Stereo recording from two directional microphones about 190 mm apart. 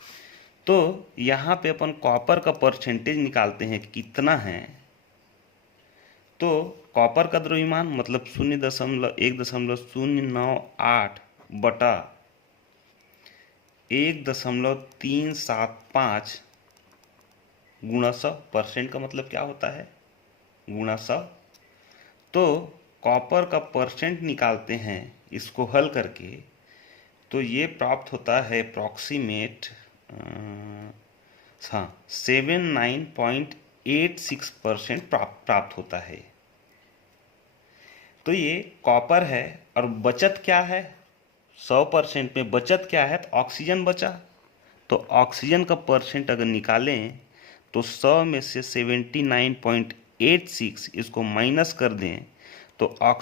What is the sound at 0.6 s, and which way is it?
Speech, 50° left (ahead or behind).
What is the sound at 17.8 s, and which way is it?
Speech, 45° left (ahead or behind).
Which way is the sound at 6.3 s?
45° left (ahead or behind).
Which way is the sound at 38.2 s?
40° left (ahead or behind).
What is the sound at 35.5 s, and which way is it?
Speech, 45° left (ahead or behind).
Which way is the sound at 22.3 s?
50° left (ahead or behind).